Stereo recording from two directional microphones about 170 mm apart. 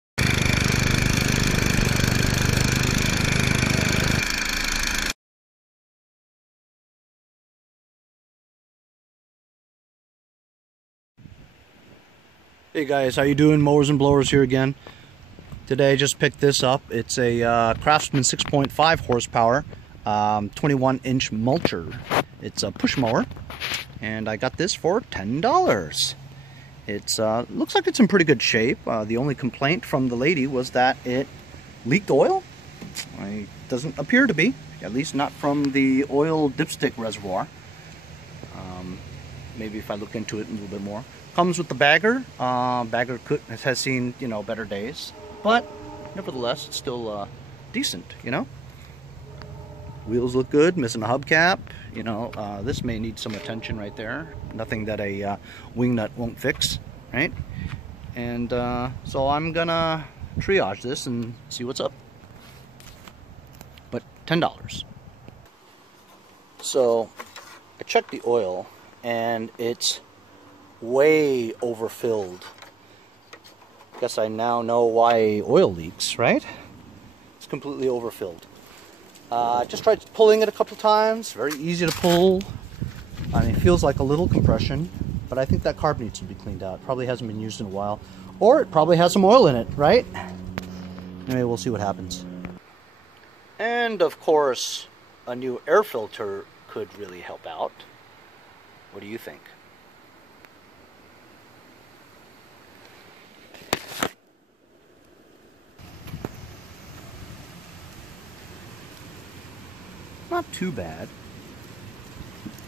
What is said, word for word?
Hey guys, how you doing? Mowers and Blowers here again. Today I just picked this up. It's a uh, Craftsman six point five horsepower, um, twenty-one inch mulcher. It's a push mower, and I got this for ten dollars. It's uh, looks like it's in pretty good shape. Uh, the only complaint from the lady was that it leaked oil. It doesn't appear to be, at least not from the oil dipstick reservoir. Um, maybe if I look into it a little bit more. Comes with the bagger. Uh, bagger could, has seen, you know, better days, but nevertheless, it's still uh, decent, you know. Wheels look good. Missing a hubcap. You know, uh, this may need some attention right there. Nothing that a uh, wing nut won't fix, right? And uh, so I'm gonna triage this and see what's up. But ten dollars. So I checked the oil, and it's way overfilled. Guess I now know why oil leaks, right? It's completely overfilled. I uh, just tried pulling it a couple times. Very easy to pull. I mean, it feels like a little compression, but I think that carb needs to be cleaned out. Probably hasn't been used in a while, or it probably has some oil in it, right? Anyway, we'll see what happens. And of course, a new air filter could really help out. What do you think? Not too bad.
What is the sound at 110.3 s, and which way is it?
Speech, 10° left (ahead or behind).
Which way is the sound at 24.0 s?
10° left (ahead or behind).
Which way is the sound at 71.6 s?
10° right (ahead or behind).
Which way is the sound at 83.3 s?
20° right (ahead or behind).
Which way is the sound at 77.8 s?
30° right (ahead or behind).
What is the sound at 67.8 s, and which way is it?
Speech, 45° right (ahead or behind).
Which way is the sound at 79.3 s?
30° right (ahead or behind).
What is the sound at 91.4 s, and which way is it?
Speech, 25° right (ahead or behind).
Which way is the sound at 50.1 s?
15° left (ahead or behind).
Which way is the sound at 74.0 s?
35° right (ahead or behind).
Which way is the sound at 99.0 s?
5° right (ahead or behind).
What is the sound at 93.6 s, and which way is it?
Speech, 5° left (ahead or behind).